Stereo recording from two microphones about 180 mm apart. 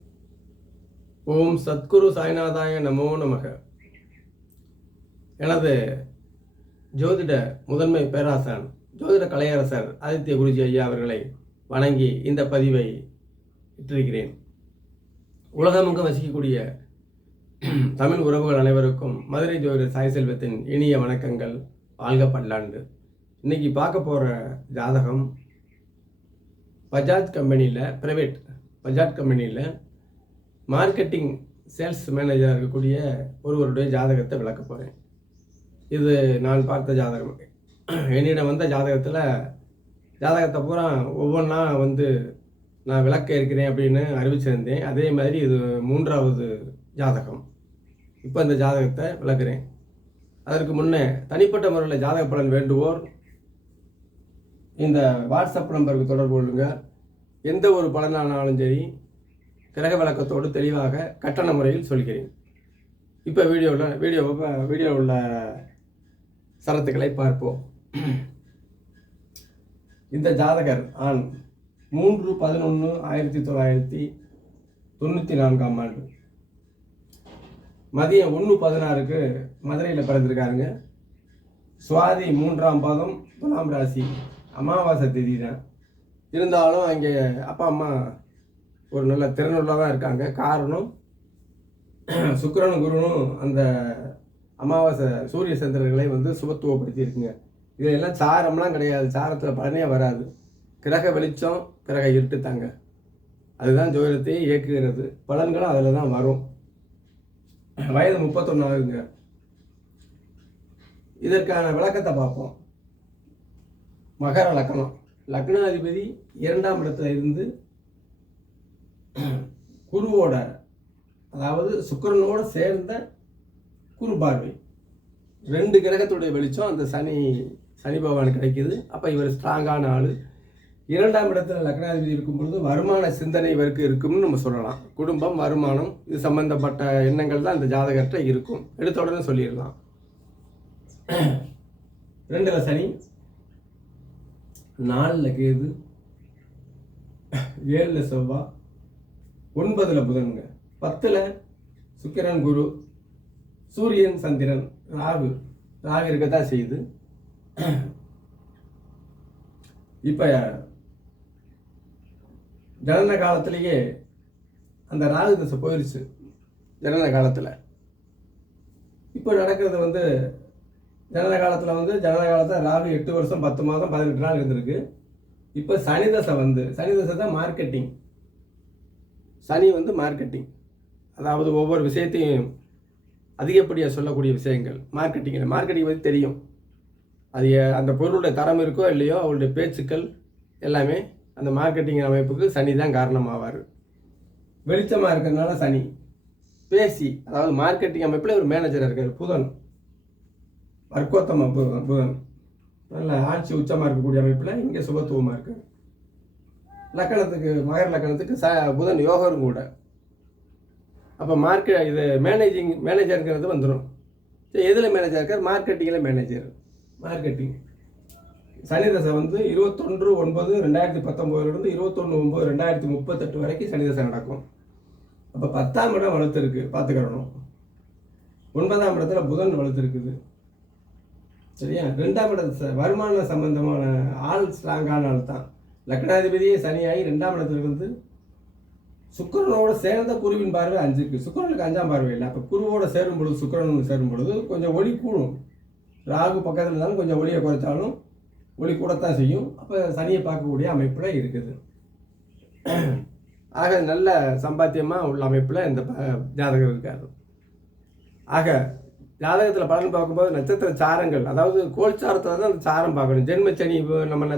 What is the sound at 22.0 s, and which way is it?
Speech, 5° right (ahead or behind).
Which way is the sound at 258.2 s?
10° right (ahead or behind).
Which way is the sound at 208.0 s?
20° right (ahead or behind).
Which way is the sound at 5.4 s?
5° right (ahead or behind).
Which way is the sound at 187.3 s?
10° right (ahead or behind).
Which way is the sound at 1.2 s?
Centre (ahead or behind).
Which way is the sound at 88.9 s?
15° right (ahead or behind).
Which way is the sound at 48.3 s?
Centre (ahead or behind).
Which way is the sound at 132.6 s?
20° right (ahead or behind).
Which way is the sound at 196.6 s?
15° right (ahead or behind).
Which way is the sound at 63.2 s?
5° right (ahead or behind).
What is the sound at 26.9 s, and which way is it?
Speech, centre (ahead or behind).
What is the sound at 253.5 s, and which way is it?
A man's voice, 20° right (ahead or behind).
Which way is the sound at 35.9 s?
5° right (ahead or behind).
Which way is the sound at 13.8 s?
Centre (ahead or behind).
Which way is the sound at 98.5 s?
20° right (ahead or behind).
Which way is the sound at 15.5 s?
5° right (ahead or behind).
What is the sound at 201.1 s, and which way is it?
A man's voice, 15° right (ahead or behind).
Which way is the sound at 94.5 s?
15° right (ahead or behind).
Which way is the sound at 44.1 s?
5° right (ahead or behind).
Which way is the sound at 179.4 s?
20° right (ahead or behind).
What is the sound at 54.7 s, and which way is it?
Speech, 15° right (ahead or behind).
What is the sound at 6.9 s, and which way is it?
Speech, 5° right (ahead or behind).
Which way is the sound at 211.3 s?
10° right (ahead or behind).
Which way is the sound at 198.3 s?
Centre (ahead or behind).